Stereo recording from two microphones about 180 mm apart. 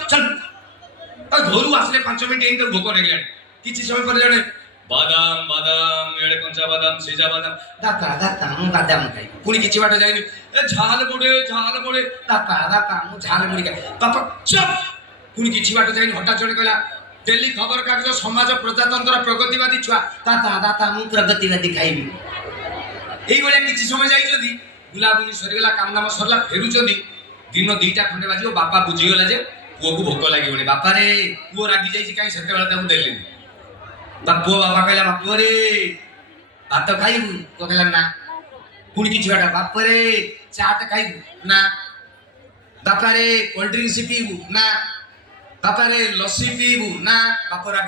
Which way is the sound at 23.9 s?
35° right (ahead or behind).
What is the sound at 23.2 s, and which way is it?
A man's voice, 35° right (ahead or behind).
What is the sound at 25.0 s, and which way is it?
A man's voice, 35° right (ahead or behind).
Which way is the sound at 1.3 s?
35° right (ahead or behind).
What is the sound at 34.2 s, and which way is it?
A man's voice, 35° right (ahead or behind).